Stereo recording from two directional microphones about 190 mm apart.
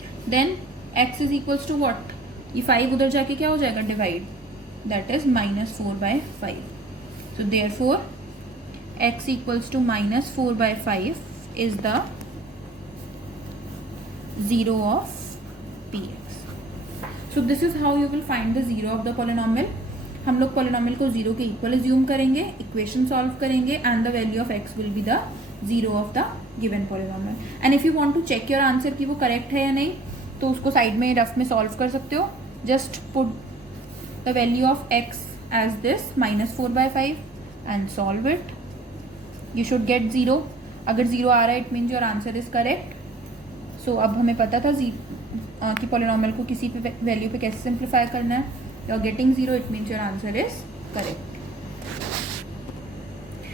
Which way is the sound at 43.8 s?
45° right (ahead or behind).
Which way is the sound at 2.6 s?
60° right (ahead or behind).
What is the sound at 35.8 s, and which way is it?
A woman's voice, 50° right (ahead or behind).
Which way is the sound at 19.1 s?
45° right (ahead or behind).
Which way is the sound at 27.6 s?
45° right (ahead or behind).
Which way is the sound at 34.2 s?
50° right (ahead or behind).